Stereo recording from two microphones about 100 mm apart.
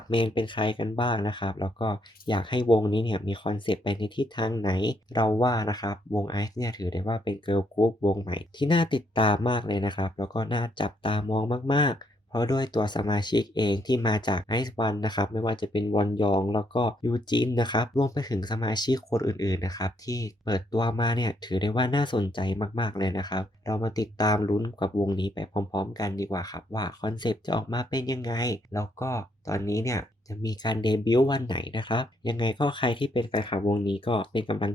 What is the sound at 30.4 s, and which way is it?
Speech, 45° left (ahead or behind).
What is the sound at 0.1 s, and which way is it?
Speech, 60° left (ahead or behind).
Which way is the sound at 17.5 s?
45° left (ahead or behind).